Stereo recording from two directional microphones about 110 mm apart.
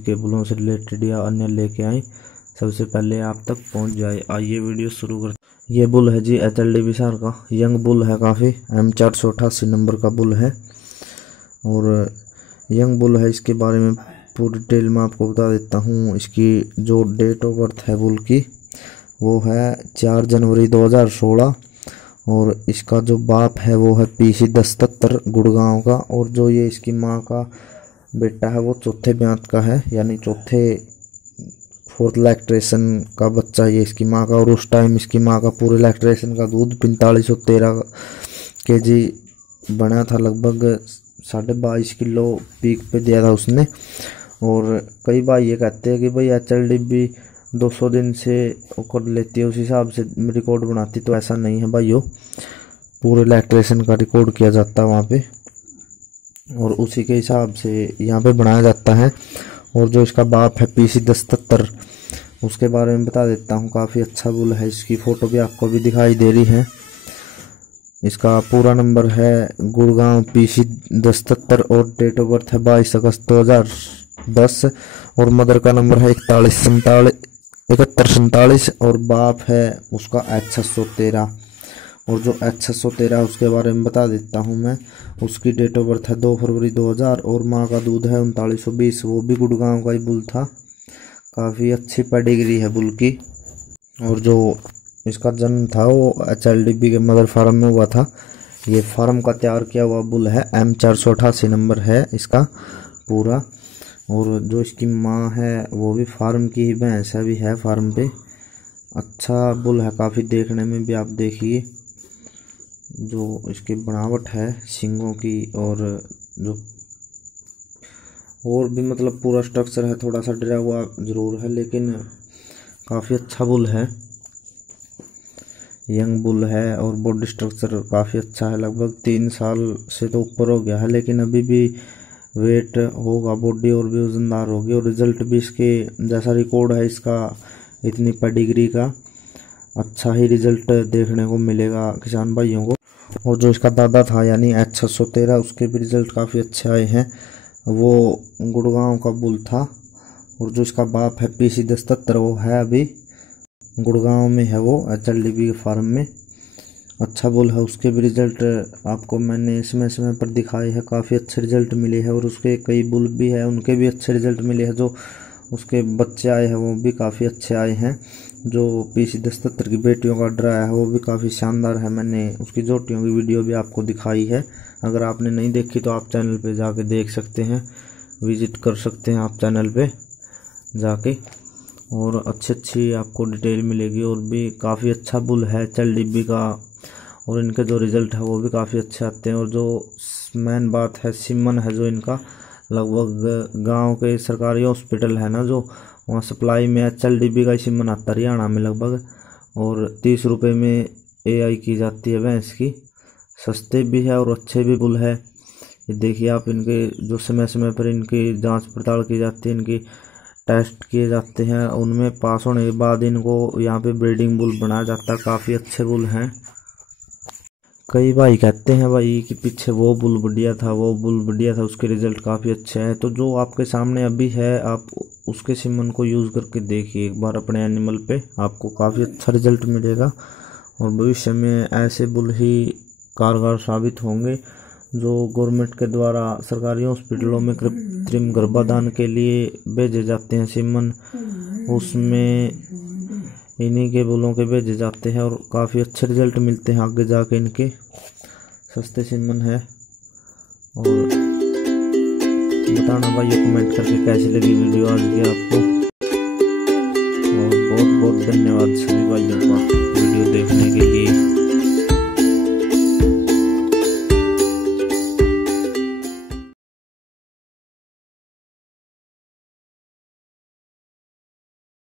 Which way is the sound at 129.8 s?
15° left (ahead or behind).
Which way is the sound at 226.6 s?
10° left (ahead or behind).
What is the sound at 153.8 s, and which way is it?
Speech, 75° left (ahead or behind).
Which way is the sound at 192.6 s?
40° left (ahead or behind).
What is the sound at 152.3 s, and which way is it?
Speech, 20° left (ahead or behind).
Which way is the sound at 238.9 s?
15° left (ahead or behind).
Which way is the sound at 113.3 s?
10° left (ahead or behind).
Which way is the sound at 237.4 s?
20° left (ahead or behind).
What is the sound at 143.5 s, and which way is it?
Speech, 90° left.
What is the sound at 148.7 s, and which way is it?
Speech, 45° left (ahead or behind).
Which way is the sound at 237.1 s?
10° left (ahead or behind).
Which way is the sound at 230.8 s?
75° left (ahead or behind).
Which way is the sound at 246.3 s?
90° left.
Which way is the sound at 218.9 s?
20° left (ahead or behind).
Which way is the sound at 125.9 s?
20° left (ahead or behind).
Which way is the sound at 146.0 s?
45° left (ahead or behind).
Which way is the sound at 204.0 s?
15° left (ahead or behind).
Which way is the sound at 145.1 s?
30° left (ahead or behind).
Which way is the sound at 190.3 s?
15° left (ahead or behind).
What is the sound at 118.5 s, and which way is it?
Speech, centre (ahead or behind).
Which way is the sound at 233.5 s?
15° right (ahead or behind).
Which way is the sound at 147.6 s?
75° left (ahead or behind).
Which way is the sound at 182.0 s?
30° left (ahead or behind).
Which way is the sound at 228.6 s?
90° left.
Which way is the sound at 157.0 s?
55° left (ahead or behind).